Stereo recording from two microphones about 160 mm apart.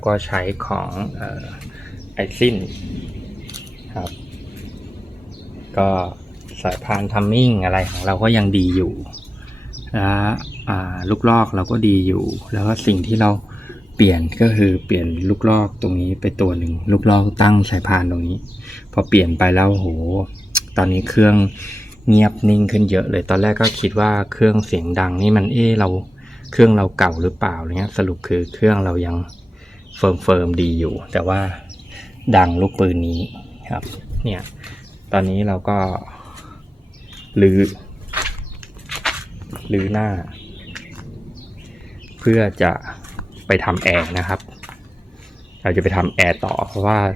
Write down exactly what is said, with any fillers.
ก็ใช้ของเอ่อไอซินครับก็สายพานทัมมิ่งอะไรของเราก็ยังดีอยู่นะอ่าลูกลอกเราก็ดีอยู่แล้วก็สิ่งที่เราเปลี่ยนก็คือเปลี่ยนลูกลอกตรงนี้ไปตัวหนึ่งลูกลอกตั้งสายพานตรงนี้พอเปลี่ยนไปแล้วโหตอนนี้เครื่องเงียบนิ่งขึ้นเยอะเลยตอนแรกก็คิดว่าเครื่องเสียงดังนี่มันเอ๊ะเราเครื่องเราเก่าหรือเปล่าอะไรเงี้ยสรุปคือเครื่องเรายังเฟิร์มเฟิร์มดีอยู่แต่ว่าดังลูกปืนนี้ครับเนี่ยตอนนี้เราก็ลื้อลื้อหน้าเพื่อจะไปทำแอร์นะครับเราจะไปทำแอร์ต่อเพราะว่า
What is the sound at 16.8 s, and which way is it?
Speech, 25° left (ahead or behind).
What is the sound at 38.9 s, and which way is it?
Walk, centre (ahead or behind).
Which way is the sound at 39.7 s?
Centre (ahead or behind).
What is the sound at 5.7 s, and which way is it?
Speech, 5° left (ahead or behind).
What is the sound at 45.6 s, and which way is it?
Speech, centre (ahead or behind).